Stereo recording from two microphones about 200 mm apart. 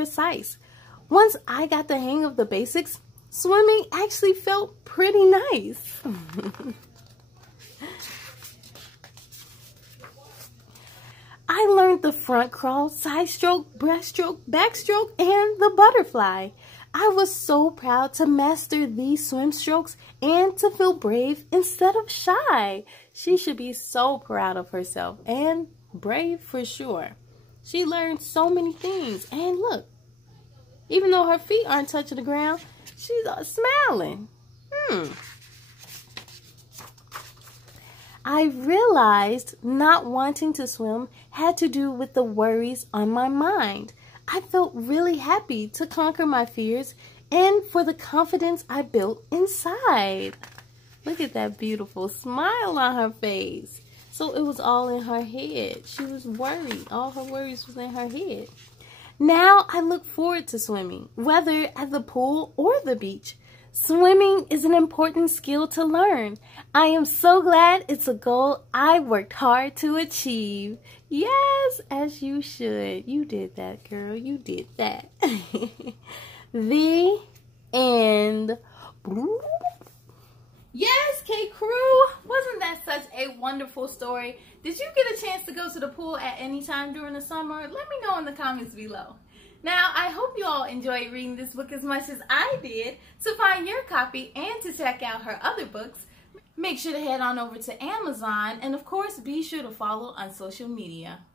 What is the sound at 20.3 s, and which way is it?
Speech, 15° left (ahead or behind).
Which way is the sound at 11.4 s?
10° left (ahead or behind).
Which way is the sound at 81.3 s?
35° left (ahead or behind).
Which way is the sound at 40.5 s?
10° left (ahead or behind).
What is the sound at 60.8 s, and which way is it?
Speech, 20° left (ahead or behind).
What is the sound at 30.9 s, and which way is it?
Speech, 25° left (ahead or behind).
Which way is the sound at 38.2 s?
10° left (ahead or behind).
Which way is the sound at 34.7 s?
20° left (ahead or behind).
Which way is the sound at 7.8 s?
20° left (ahead or behind).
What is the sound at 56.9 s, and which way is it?
A woman's voice, 25° left (ahead or behind).